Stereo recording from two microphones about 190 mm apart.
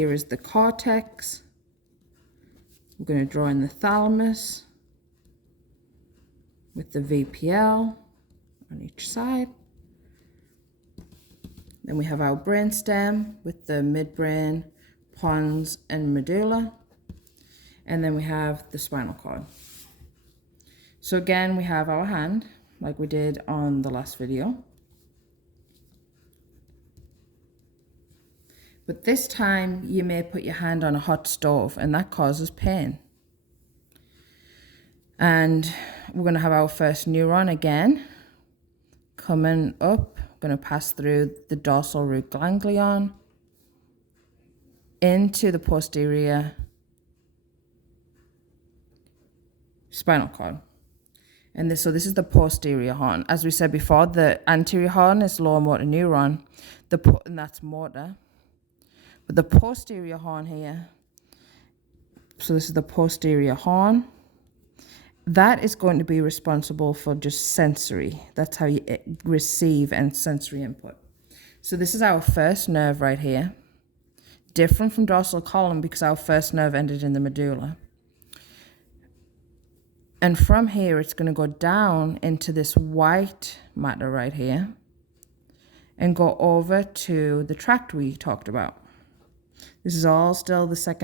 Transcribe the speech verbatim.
Here is the cortex. I'm going to draw in the thalamus with the V P L on each side. Then we have our brainstem with the midbrain, pons, and medulla. And then we have the spinal cord. So again, we have our hand, like we did on the last video. But this time, you may put your hand on a hot stove, and that causes pain. And we're going to have our first neuron again, coming up. Going to pass through the dorsal root ganglion into the posterior spinal cord. And this, so this is the posterior horn. As we said before, the anterior horn is lower motor neuron, the and that's motor. But the posterior horn here, so this is the posterior horn, that is going to be responsible for just sensory. That's how you receive and sensory input. So this is our first nerve right here. Different from dorsal column because our first nerve ended in the medulla. And from here, it's going to go down into this white matter right here and go over to the tract we talked about. This is all still the second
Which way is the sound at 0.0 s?
65° right (ahead or behind).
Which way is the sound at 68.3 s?
65° right (ahead or behind).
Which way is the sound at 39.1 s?
55° right (ahead or behind).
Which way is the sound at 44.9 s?
55° right (ahead or behind).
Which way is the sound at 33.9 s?
60° right (ahead or behind).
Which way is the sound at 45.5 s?
60° right (ahead or behind).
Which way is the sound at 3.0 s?
65° right (ahead or behind).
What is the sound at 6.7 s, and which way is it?
Speech, 65° right (ahead or behind).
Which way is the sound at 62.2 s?
65° right (ahead or behind).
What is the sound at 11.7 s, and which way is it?
Speech, 60° right (ahead or behind).